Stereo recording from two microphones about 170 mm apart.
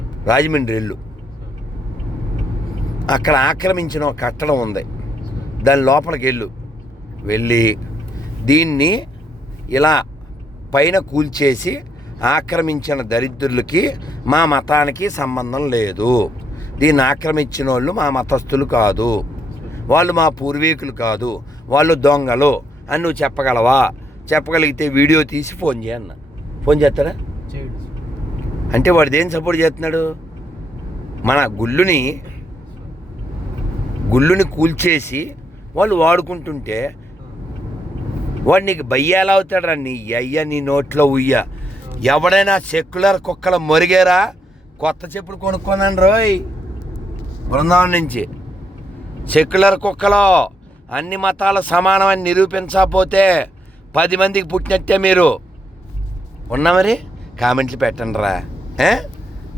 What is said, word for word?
రాజమండ్రి ఇల్లు. అక్కడ ఆక్రమించిన ఒక కట్టడం ఉంది, దాని లోపలికి వెళ్ళు వెళ్ళి దీన్ని ఇలా పైన కూల్చేసి ఆక్రమించిన దరిద్రులకి మా మతానికి సంబంధం లేదు, దీన్ని ఆక్రమించిన వాళ్ళు మా మతస్థులు కాదు, వాళ్ళు మా పూర్వీకులు కాదు, వాళ్ళు దొంగలు అని నువ్వు చెప్పగలవా? చెప్పగలిగితే వీడియో తీసి ఫోన్ చేయన్న. ఫోన్ చేస్తారా? అంటే వాడు దేని సపోర్ట్ చేస్తున్నాడు? మన గుళ్ళుని గుళ్ళుని కూల్చేసి వాళ్ళు వాడుకుంటుంటే వాడు నీకు భయ్య ఎలా అవుతాడు? నీ అయ్య నీ నోట్లో ఉయ్య. ఎవడైనా సెక్యులర్ కుక్కల మొరిగారా? కొత్త చెప్పులు కొనుక్కున్నాను రోయ్ బృందావనం నుంచి. సెక్యులర్ కుక్కలో అన్ని మతాలు సమానమని నిరూపించకపోతే పది మందికి పుట్టినట్టే మీరు ఉన్నా. మరి కామెంట్లు పెట్టండి రా.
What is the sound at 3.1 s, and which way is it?
Speech, 25° left (ahead or behind).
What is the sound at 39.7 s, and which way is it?
Speech, 15° left (ahead or behind).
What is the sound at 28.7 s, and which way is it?
Speech, 15° left (ahead or behind).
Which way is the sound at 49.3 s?
5° left (ahead or behind).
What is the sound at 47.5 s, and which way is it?
Speech, 5° left (ahead or behind).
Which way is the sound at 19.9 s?
20° left (ahead or behind).